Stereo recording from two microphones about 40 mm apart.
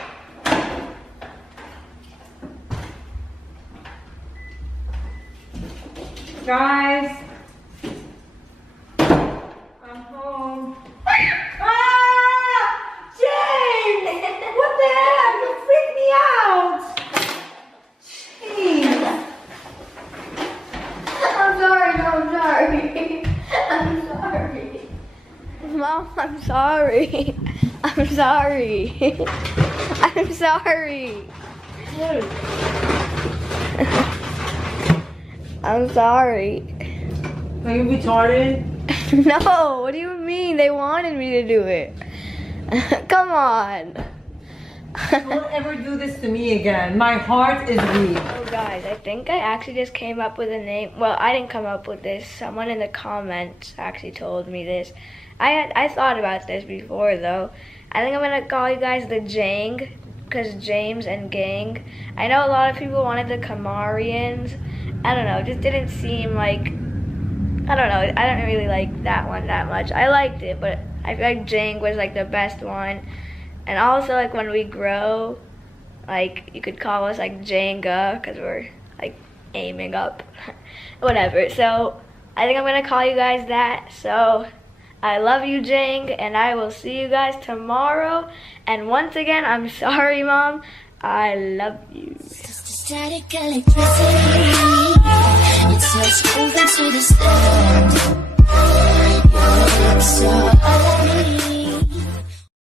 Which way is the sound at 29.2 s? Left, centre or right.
Centre.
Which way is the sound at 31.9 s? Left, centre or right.
Centre.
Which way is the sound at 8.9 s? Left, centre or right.
Centre.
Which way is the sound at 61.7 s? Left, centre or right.
Centre.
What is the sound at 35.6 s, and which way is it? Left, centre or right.
A woman's voice, centre.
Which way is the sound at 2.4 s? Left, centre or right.
Centre.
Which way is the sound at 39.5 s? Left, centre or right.
Centre.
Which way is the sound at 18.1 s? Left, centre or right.
Centre.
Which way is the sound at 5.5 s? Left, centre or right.
Centre.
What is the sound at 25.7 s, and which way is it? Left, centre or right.
A woman's voice, centre.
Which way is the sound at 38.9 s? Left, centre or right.
Centre.